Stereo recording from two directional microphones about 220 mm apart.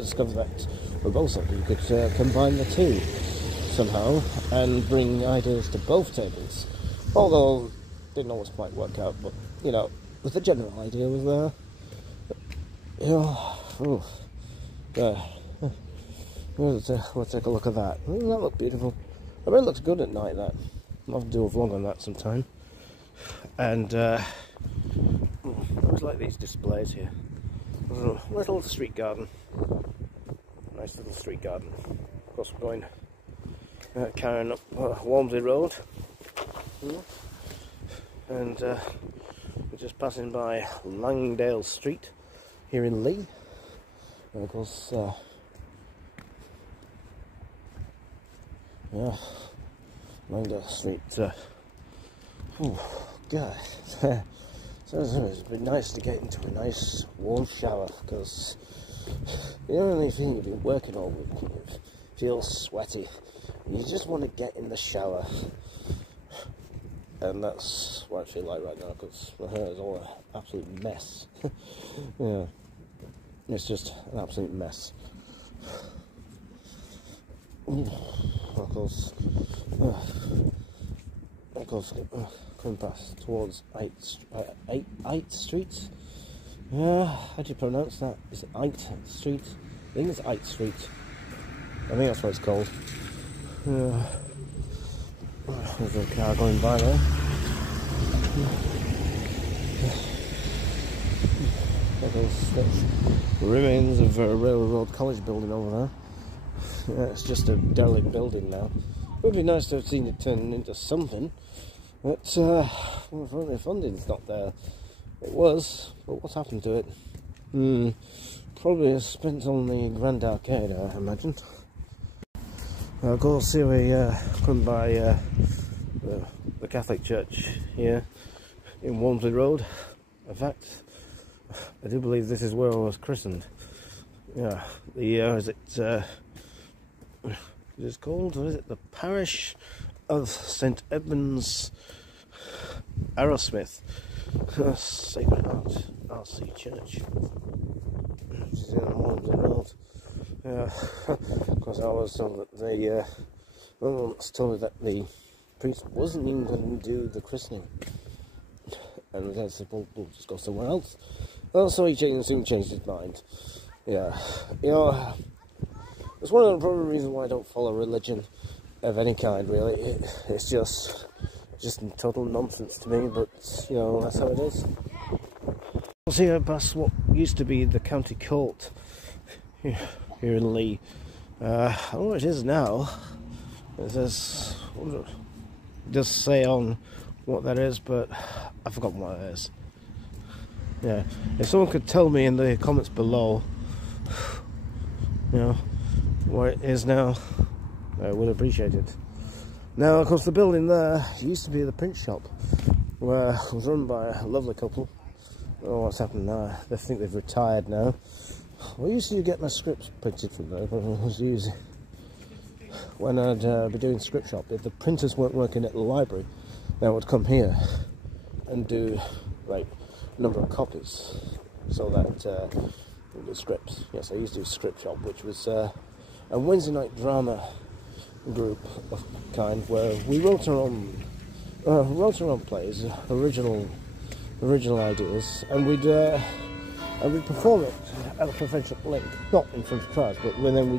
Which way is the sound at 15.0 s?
25° right (ahead or behind).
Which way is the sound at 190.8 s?
Centre (ahead or behind).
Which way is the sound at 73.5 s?
25° right (ahead or behind).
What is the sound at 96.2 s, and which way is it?
Speech, 10° right (ahead or behind).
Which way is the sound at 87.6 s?
25° right (ahead or behind).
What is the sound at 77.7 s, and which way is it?
Speech, 20° right (ahead or behind).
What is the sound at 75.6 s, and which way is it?
Snort, 15° right (ahead or behind).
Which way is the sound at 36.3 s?
30° left (ahead or behind).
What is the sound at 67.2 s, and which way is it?
Speech, 15° right (ahead or behind).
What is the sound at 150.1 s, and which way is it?
Speech, 10° right (ahead or behind).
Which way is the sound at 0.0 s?
20° right (ahead or behind).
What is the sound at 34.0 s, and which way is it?
Speech, 5° right (ahead or behind).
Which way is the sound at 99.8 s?
25° right (ahead or behind).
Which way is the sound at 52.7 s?
15° right (ahead or behind).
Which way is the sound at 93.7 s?
5° right (ahead or behind).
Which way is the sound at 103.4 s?
30° right (ahead or behind).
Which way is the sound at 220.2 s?
20° right (ahead or behind).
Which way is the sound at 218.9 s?
20° right (ahead or behind).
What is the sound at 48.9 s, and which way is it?
Speech, 20° right (ahead or behind).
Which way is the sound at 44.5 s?
25° right (ahead or behind).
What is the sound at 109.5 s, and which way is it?
Speech, 25° right (ahead or behind).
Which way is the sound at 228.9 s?
25° right (ahead or behind).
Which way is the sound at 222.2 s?
20° right (ahead or behind).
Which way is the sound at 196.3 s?
Centre (ahead or behind).